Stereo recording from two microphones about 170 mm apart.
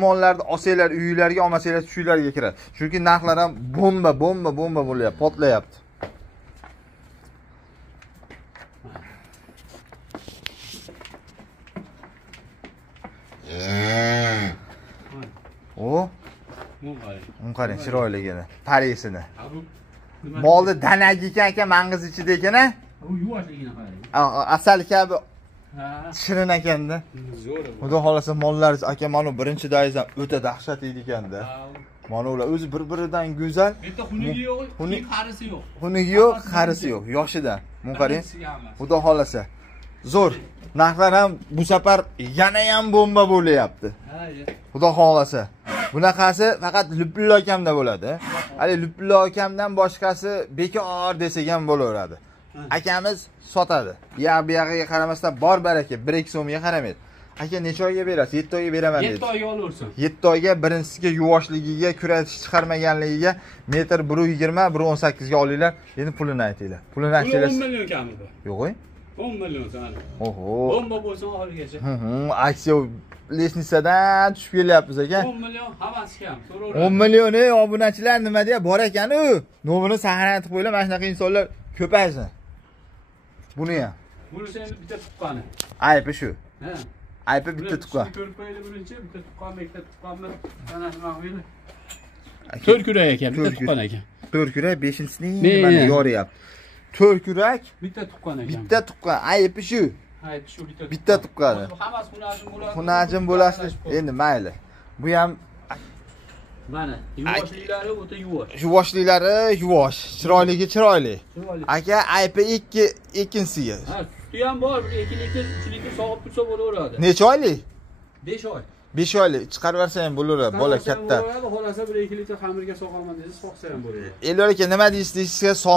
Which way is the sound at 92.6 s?
40° left (ahead or behind).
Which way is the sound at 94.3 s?
10° left (ahead or behind).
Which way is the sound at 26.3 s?
15° left (ahead or behind).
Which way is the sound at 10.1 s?
Centre (ahead or behind).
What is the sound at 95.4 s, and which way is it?
Speech, 55° left (ahead or behind).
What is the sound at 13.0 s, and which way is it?
Cattle, 10° left (ahead or behind).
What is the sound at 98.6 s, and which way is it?
Speech, centre (ahead or behind).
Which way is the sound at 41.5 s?
40° left (ahead or behind).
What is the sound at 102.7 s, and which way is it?
Speech, 5° left (ahead or behind).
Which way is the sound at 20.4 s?
15° left (ahead or behind).